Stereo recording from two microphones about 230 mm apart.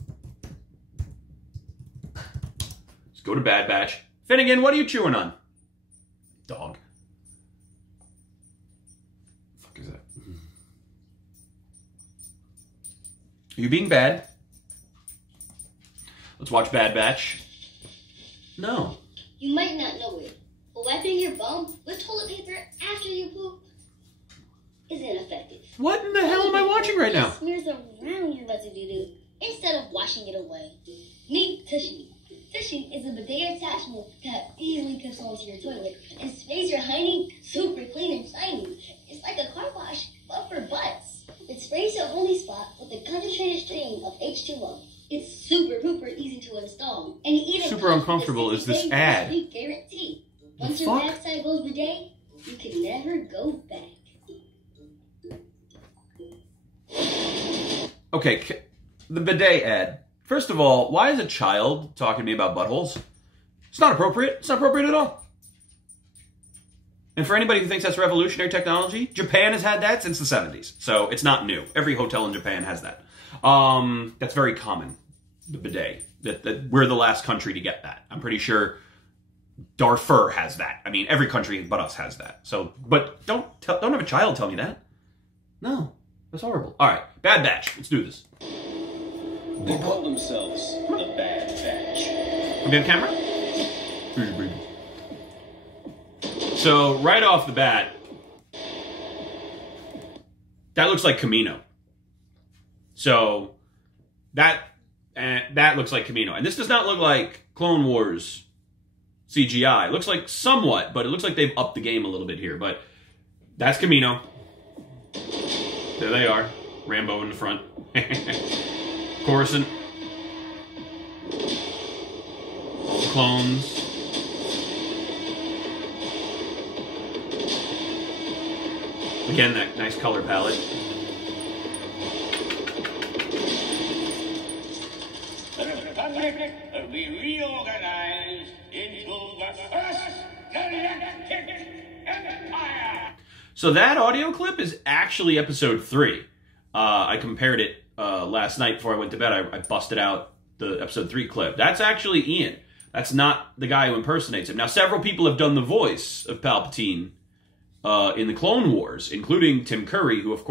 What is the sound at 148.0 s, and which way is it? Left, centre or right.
Speech, centre.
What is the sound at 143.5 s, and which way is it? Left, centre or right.
Speech, centre.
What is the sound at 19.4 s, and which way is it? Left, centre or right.
A woman's voice, right.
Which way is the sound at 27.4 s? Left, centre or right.
Right.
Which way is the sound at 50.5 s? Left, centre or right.
Right.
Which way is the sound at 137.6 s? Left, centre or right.
Right.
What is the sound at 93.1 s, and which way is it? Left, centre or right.
Music, right.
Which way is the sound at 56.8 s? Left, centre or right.
Right.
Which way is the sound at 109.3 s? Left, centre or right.
Centre.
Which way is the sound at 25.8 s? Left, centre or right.
Centre.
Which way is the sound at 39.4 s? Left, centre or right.
Right.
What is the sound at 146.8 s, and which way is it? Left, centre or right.
Speech, left.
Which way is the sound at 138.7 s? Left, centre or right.
Right.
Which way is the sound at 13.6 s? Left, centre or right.
Centre.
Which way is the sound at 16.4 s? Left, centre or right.
Centre.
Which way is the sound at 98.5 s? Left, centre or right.
Right.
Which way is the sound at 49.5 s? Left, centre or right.
Right.